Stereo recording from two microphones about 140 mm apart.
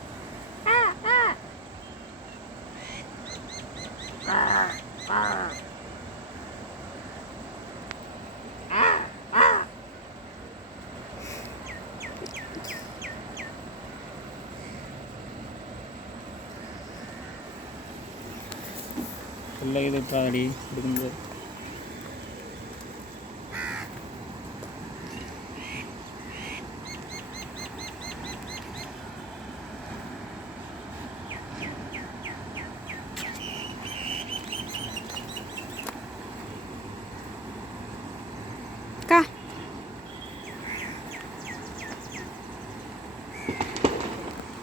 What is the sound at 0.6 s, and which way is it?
Crow, 45° left (ahead or behind).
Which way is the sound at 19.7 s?
60° left (ahead or behind).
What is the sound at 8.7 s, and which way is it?
Crow, 50° left (ahead or behind).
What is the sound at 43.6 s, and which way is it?
Fireworks, 45° right (ahead or behind).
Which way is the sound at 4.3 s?
45° left (ahead or behind).